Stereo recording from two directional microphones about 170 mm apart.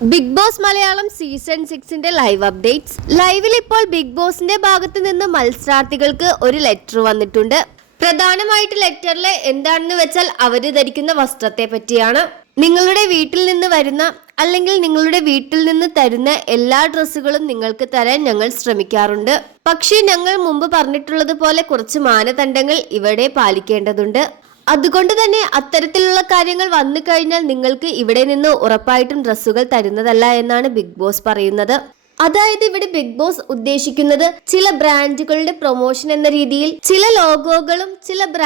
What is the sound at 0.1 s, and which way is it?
A woman's voice, 40° right (ahead or behind).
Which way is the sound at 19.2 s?
45° right (ahead or behind).